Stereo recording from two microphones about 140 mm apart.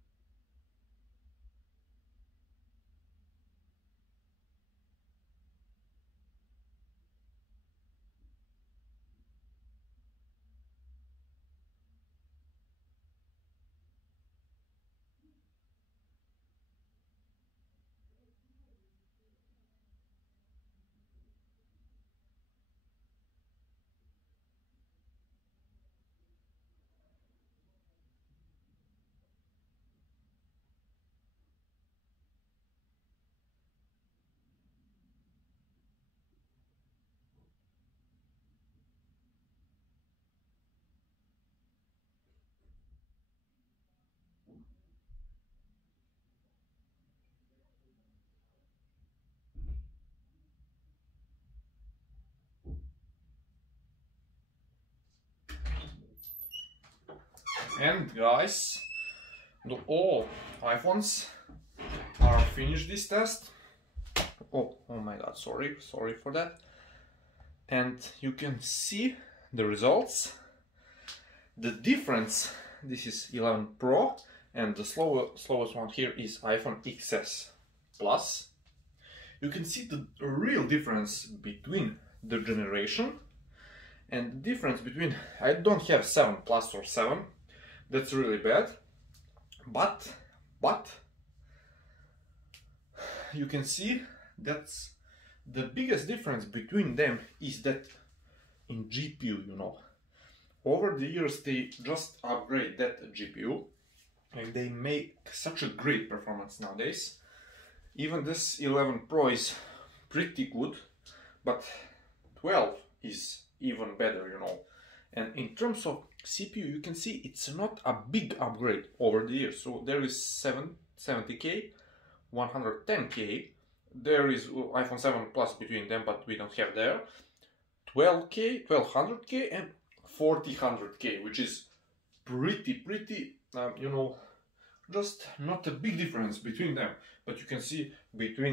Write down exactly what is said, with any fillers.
And guys, all iPhones are finished this test. Oh, oh my god, sorry, sorry for that. And you can see the results. The difference, this is eleven Pro, and the slow, slowest one here is iPhone X S Plus. You can see the real difference between the generation, and the difference between, I don't have seven Plus or seven. That's really bad, but, but, you can see that's the biggest difference between them is that in G P U, you know. Over the years they just upgrade that G P U and they make such a great performance nowadays. Even this eleven Pro is pretty good, but twelve is even better, you know. And in terms of C P U, you can see it's not a big upgrade over the years. So there is seventy K, one hundred ten K, there is iPhone seven Plus between them, but we don't have there, twelve K, twelve hundred K and forty hundred K, which is pretty, pretty, um, you know, just not a big difference between them. But you can see between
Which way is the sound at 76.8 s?
15° right (ahead or behind).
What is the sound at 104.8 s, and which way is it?
Speech, 65° right (ahead or behind).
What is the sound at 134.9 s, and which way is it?
Speech, 60° right (ahead or behind).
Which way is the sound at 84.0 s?
10° left (ahead or behind).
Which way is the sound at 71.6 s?
5° left (ahead or behind).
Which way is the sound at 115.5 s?
30° left (ahead or behind).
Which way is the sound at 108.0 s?
10° left (ahead or behind).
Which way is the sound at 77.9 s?
30° right (ahead or behind).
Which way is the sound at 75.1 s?
40° right (ahead or behind).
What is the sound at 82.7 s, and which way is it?
Speech, 15° left (ahead or behind).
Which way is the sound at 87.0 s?
10° right (ahead or behind).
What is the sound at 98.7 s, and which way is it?
Speech, 35° left (ahead or behind).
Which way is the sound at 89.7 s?
20° left (ahead or behind).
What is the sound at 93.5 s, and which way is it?
Speech, 60° right (ahead or behind).